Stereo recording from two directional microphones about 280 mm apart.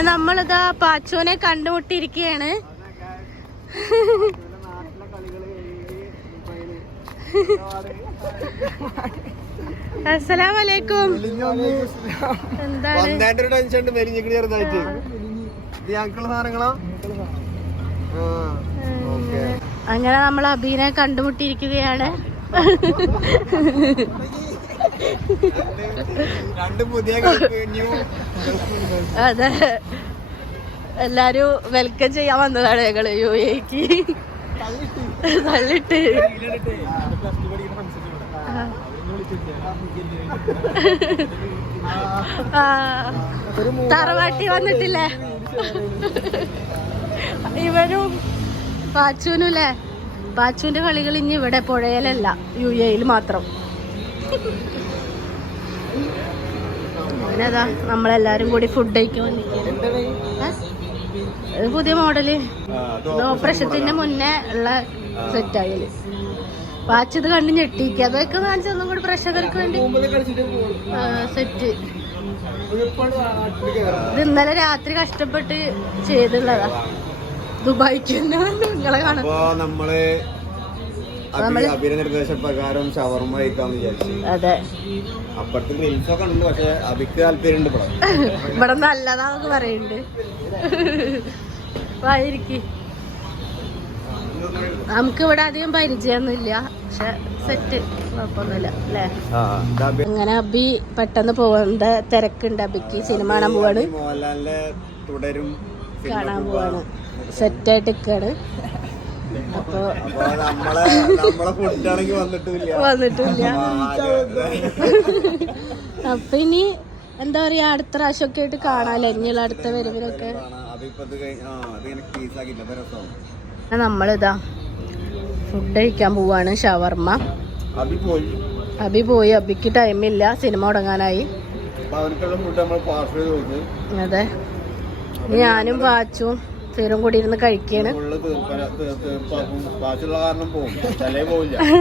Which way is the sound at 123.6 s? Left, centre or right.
Centre.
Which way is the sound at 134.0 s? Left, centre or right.
Centre.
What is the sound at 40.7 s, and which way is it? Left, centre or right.
Speech, centre.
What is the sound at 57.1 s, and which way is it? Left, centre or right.
Speech, centre.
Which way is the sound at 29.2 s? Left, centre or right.
Centre.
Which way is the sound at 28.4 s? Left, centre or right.
Right.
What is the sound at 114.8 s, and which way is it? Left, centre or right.
A woman's voice, centre.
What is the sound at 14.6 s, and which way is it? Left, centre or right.
Speech, centre.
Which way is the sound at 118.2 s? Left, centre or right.
Centre.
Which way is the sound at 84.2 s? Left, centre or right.
Centre.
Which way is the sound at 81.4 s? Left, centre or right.
Centre.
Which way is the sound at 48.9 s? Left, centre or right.
Centre.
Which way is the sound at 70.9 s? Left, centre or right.
Centre.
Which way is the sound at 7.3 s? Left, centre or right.
Centre.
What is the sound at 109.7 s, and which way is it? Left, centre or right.
A woman's voice, centre.